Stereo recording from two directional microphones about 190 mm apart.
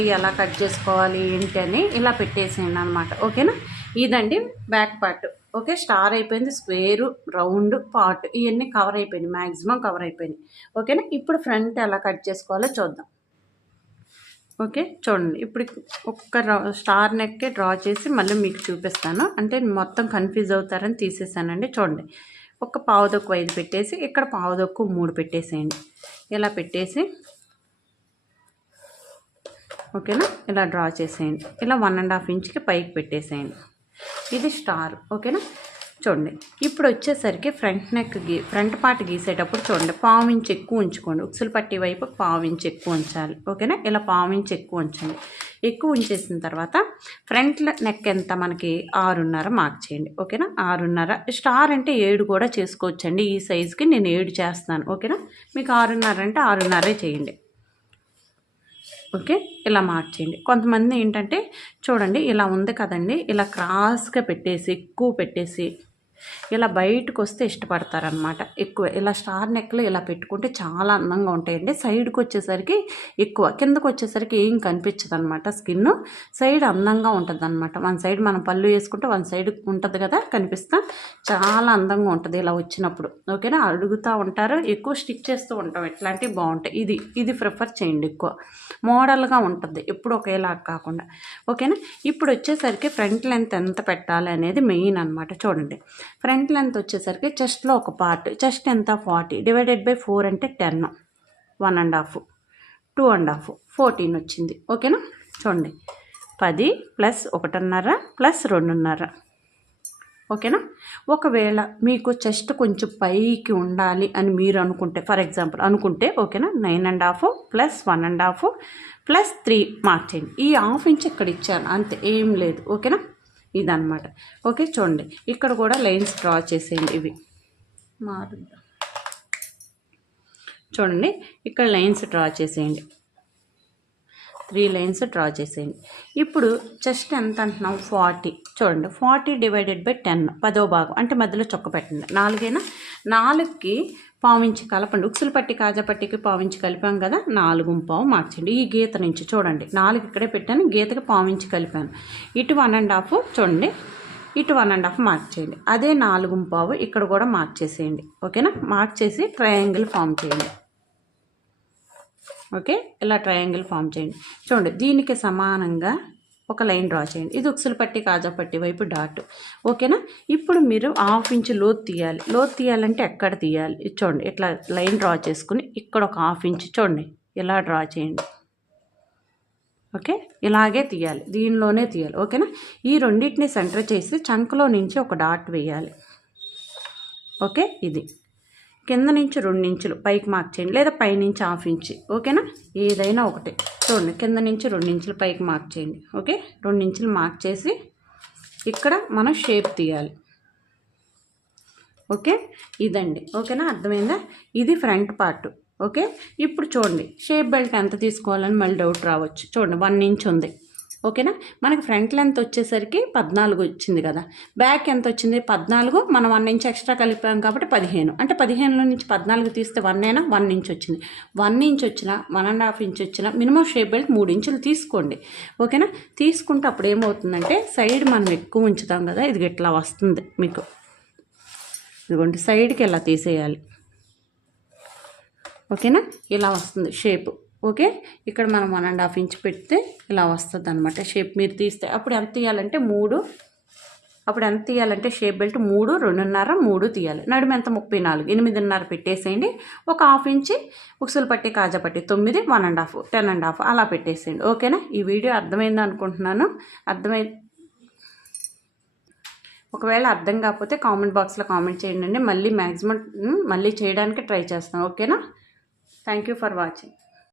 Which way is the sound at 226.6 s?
20° right (ahead or behind).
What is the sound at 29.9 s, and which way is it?
A woman's voice, 15° right (ahead or behind).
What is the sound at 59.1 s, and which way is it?
Speech, centre (ahead or behind).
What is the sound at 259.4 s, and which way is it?
A woman's voice, 10° right (ahead or behind).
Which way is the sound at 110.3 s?
5° right (ahead or behind).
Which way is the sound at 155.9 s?
20° right (ahead or behind).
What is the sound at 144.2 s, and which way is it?
A woman's voice, 20° right (ahead or behind).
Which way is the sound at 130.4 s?
30° right (ahead or behind).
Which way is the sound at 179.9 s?
Centre (ahead or behind).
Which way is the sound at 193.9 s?
20° right (ahead or behind).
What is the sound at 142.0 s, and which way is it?
Speech, 5° right (ahead or behind).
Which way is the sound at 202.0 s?
35° right (ahead or behind).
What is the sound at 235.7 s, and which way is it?
A woman's voice, 35° right (ahead or behind).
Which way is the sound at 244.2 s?
15° right (ahead or behind).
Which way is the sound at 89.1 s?
10° right (ahead or behind).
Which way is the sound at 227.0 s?
35° right (ahead or behind).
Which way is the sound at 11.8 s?
10° right (ahead or behind).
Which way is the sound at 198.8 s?
20° right (ahead or behind).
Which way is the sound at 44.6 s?
10° right (ahead or behind).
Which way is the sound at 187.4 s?
15° right (ahead or behind).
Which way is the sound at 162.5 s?
25° right (ahead or behind).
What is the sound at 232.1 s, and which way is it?
Speech, 40° right (ahead or behind).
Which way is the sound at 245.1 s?
15° right (ahead or behind).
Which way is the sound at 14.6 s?
Centre (ahead or behind).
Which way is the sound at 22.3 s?
10° right (ahead or behind).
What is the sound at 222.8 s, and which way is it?
Speech, 35° right (ahead or behind).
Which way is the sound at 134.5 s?
20° right (ahead or behind).